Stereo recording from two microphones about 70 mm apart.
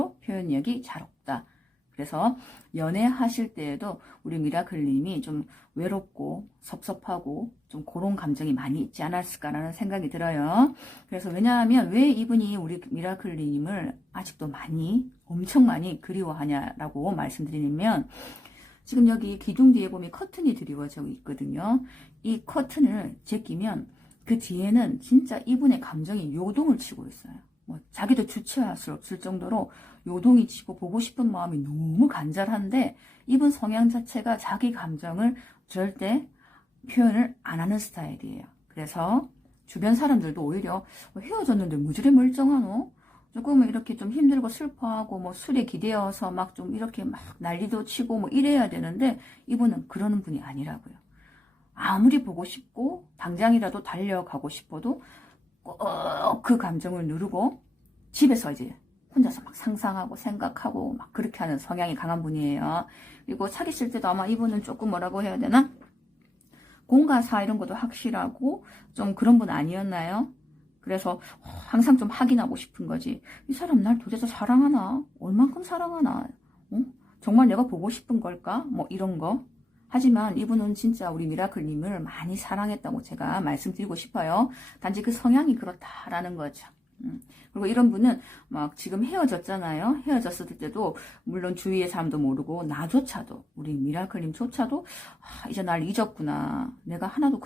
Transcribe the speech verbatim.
표현력이 잘 없다. 그래서 연애하실 때에도 우리 미라클님이 좀 외롭고 섭섭하고 좀 그런 감정이 많이 있지 않았을까라는 생각이 들어요. 그래서 왜냐하면 왜 이분이 우리 미라클님을 아직도 많이 엄청 많이 그리워하냐라고 말씀드리면 지금 여기 기둥 뒤에 보면 커튼이 드리워져 있거든요. 이 커튼을 제끼면 그 뒤에는 진짜 이분의 감정이 요동을 치고 있어요. 뭐 자기도 주체할 수 없을 정도로 요동이 치고 보고 싶은 마음이 너무 간절한데 이분 성향 자체가 자기 감정을 절대 표현을 안 하는 스타일이에요. 그래서 주변 사람들도 오히려 헤어졌는데 무지개 멀쩡하노? 조금 이렇게 좀 힘들고 슬퍼하고 뭐 술에 기대어서 막 좀 이렇게 막 난리도 치고 뭐 이래야 되는데 이분은 그러는 분이 아니라고요. 아무리 보고 싶고 당장이라도 달려가고 싶어도 꼭 그 감정을 누르고 집에서 이제 혼자서 막 상상하고 생각하고 막 그렇게 하는 성향이 강한 분이에요. 그리고 사귀실 때도 아마 이분은 조금 뭐라고 해야 되나? 공과사 이런 것도 확실하고 좀 그런 분 아니었나요? 그래서 항상 좀 확인하고 싶은 거지. 이 사람 날 도대체 사랑하나? 얼만큼 사랑하나? 어? 정말 내가 보고 싶은 걸까? 뭐 이런 거. 하지만 이분은 진짜 우리 미라클님을 많이 사랑했다고 제가 말씀드리고 싶어요. 단지 그 성향이 그렇다라는 거죠. 음. 그리고 이런 분은 막 지금 헤어졌잖아요. 헤어졌을 때도 물론 주위의 사람도 모르고 나조차도 우리 미라클님조차도 아, 이제 날 잊었구나. 내가 하나도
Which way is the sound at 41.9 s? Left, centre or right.
Left.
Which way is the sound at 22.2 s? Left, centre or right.
Left.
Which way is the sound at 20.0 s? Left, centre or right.
Left.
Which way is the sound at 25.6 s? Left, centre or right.
Left.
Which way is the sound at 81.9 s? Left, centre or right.
Left.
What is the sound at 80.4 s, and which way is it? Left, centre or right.
A woman's voice, left.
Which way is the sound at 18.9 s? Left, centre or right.
Left.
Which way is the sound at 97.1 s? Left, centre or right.
Left.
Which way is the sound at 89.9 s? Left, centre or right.
Left.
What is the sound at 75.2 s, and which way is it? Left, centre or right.
Speech, left.